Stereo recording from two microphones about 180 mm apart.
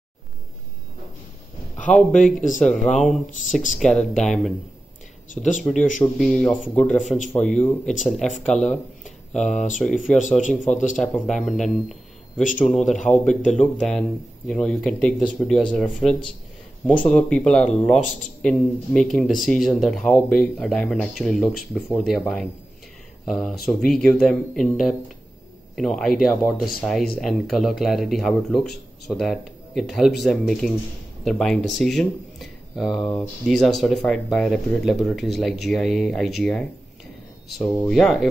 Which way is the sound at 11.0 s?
Centre (ahead or behind).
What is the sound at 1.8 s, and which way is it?
Speech, 5° left (ahead or behind).